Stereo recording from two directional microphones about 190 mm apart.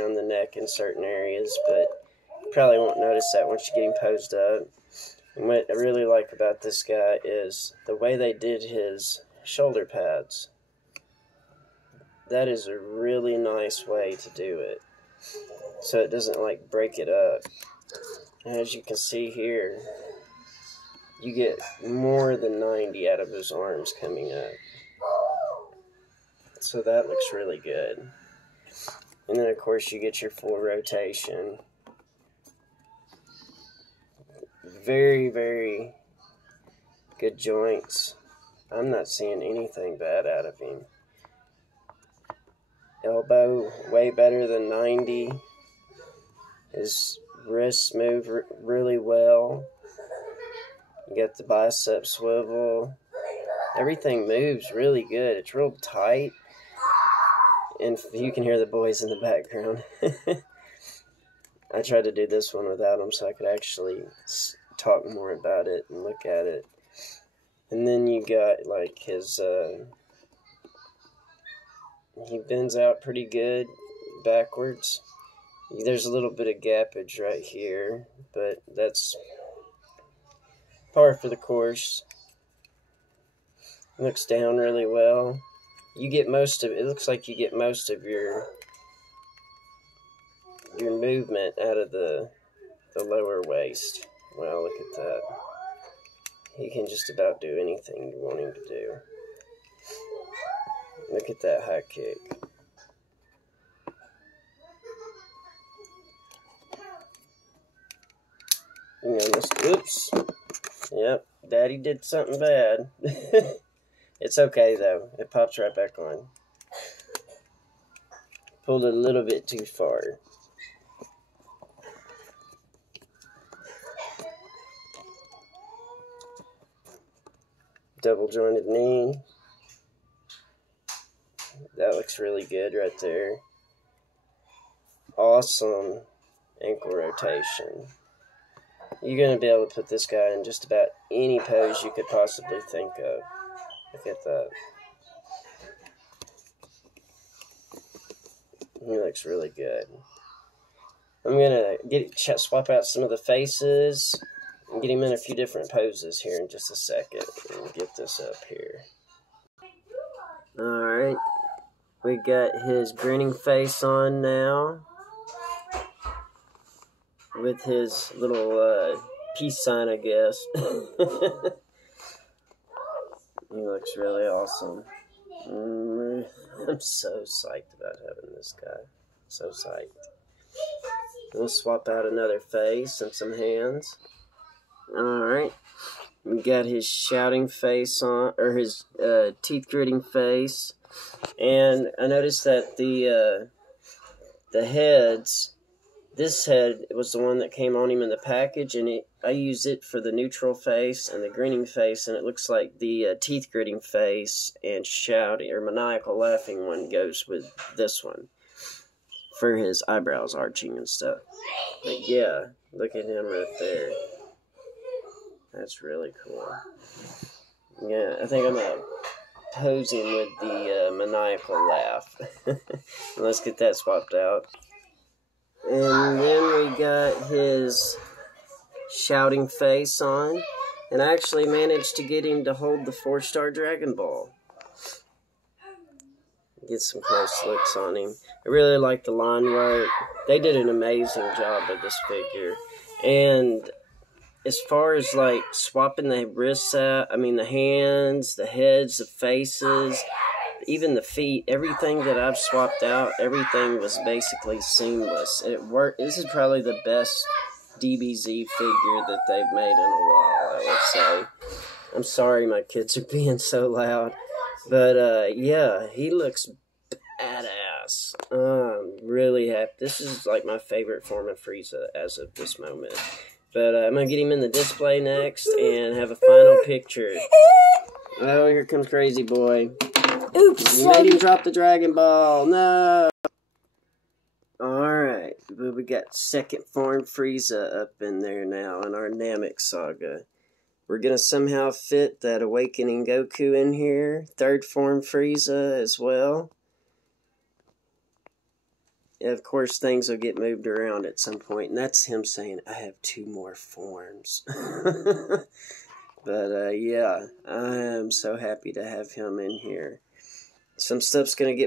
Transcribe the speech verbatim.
on the neck in certain areas, but you probably won't notice that once you get him posed up. And what I really like about this guy is the way they did his shoulder pads. That is a really nice way to do it, so it doesn't like break it up. And as you can see here, you get more than ninety out of his arms coming up. So that looks really good. And then of course you get your full rotation. Very, very good joints. I'm not seeing anything bad out of him. Elbow, way better than ninety. His wrists move r really well. You got the bicep swivel. Everything moves really good. It's real tight. And you can hear the boys in the background. I tried to do this one without them so I could actually talk more about it and look at it. And then you got like his, uh, he bends out pretty good backwards. There's a little bit of gappage right here, but that's par for the course. It looks down really well. You get most of it. Looks like you get most of your your movement out of the the lower waist. Wow, look at that. He can just about do anything you want him to do. Look at that high kick. You almost, oops. Yep, Daddy did something bad. It's okay though. It pops right back on. Pulled it a little bit too far. Double jointed knee. That looks really good right there. Awesome ankle rotation. You're going to be able to put this guy in just about any pose you could possibly think of. Look at that. He looks really good. I'm going to get swap out some of the faces and get him in a few different poses here in just a second. And get this up here. Alright. We got his grinning face on now. With his little uh, peace sign, I guess. He looks really awesome. Mm, I'm so psyched about having this guy. So psyched. We'll swap out another face and some hands. Alright. We got his shouting face on, or his uh, teeth gritting face. And I noticed that the uh, the heads, this head was the one that came on him in the package, and it, I used it for the neutral face and the grinning face, and it looks like the uh, teeth gritting face and shouting or maniacal laughing one goes with this one for his eyebrows arching and stuff. But yeah, look at him right there. That's really cool. Yeah, I think I'm gonna pose him with the uh, maniacal laugh. Let's get that swapped out. And then we got his shouting face on. And I actually managed to get him to hold the four star Dragon Ball. Get some close looks on him. I really like the line work. They did an amazing job with this figure. And as far as like swapping the wrists out, I mean the hands, the heads, the faces, even the feet, everything that I've swapped out, everything was basically seamless. It worked. This is probably the best D B Z figure that they've made in a while, I would say. I'm sorry my kids are being so loud. But uh, yeah, he looks badass. I'm really happy. This is like my favorite form of Frieza as of this moment. But uh, I'm going to get him in the display next and have a final picture. Oh, here comes Crazy Boy. Oops. You made him drop the Dragon Ball. No. Alright. We got second form Frieza up in there now in our Namek saga. We're going to somehow fit that Awakening Goku in here. Third form Frieza as well. Of course, things will get moved around at some point, and that's him saying, I have two more forms. But, uh, yeah, I am so happy to have him in here. Some stuff's going to get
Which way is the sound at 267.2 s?
25° left (ahead or behind).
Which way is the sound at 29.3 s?
55° left (ahead or behind).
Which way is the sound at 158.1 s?
40° left (ahead or behind).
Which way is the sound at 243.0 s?
35° left (ahead or behind).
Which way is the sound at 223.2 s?
30° left (ahead or behind).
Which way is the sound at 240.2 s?
30° left (ahead or behind).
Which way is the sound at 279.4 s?
30° left (ahead or behind).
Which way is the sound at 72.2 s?
40° left (ahead or behind).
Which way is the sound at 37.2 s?
50° left (ahead or behind).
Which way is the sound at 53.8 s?
45° left (ahead or behind).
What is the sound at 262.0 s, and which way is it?
Speech, 20° left (ahead or behind).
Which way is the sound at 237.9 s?
20° left (ahead or behind).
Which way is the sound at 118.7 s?
45° left (ahead or behind).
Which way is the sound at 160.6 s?
20° left (ahead or behind).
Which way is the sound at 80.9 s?
40° left (ahead or behind).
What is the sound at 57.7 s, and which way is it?
Speech, 45° left (ahead or behind).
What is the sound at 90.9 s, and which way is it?
Speech, 40° left (ahead or behind).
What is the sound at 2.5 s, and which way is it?
Speech, 40° left (ahead or behind).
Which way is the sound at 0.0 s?
40° left (ahead or behind).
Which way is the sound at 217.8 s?
20° left (ahead or behind).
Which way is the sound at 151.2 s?
40° left (ahead or behind).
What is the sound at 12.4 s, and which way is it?
Speech, 35° left (ahead or behind).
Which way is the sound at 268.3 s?
25° left (ahead or behind).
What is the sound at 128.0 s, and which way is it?
Speech, 50° left (ahead or behind).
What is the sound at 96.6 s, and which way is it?
Speech, 40° left (ahead or behind).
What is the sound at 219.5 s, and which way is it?
Speech, 30° left (ahead or behind).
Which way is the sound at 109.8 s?
50° left (ahead or behind).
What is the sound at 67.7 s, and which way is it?
Speech, 45° left (ahead or behind).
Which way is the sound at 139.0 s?
40° left (ahead or behind).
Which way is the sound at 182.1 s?
30° left (ahead or behind).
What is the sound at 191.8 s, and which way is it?
Speech, 25° left (ahead or behind).